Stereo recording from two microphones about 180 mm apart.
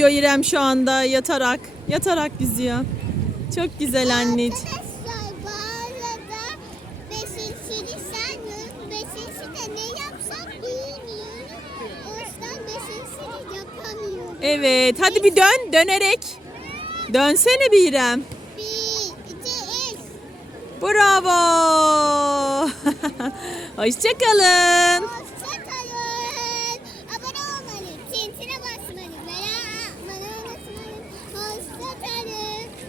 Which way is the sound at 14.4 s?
Centre (ahead or behind).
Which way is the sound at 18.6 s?
Centre (ahead or behind).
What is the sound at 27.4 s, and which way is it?
Children playing, 10° left (ahead or behind).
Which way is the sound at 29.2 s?
5° left (ahead or behind).